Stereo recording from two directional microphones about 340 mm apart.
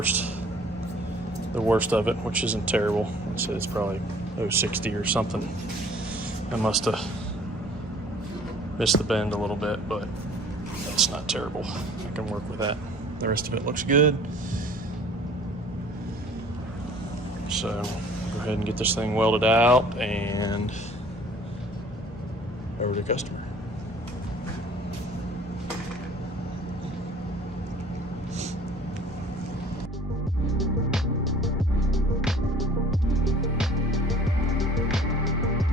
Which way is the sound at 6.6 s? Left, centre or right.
Centre.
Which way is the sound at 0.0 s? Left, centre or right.
Centre.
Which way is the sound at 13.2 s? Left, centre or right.
Right.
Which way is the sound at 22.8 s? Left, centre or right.
Centre.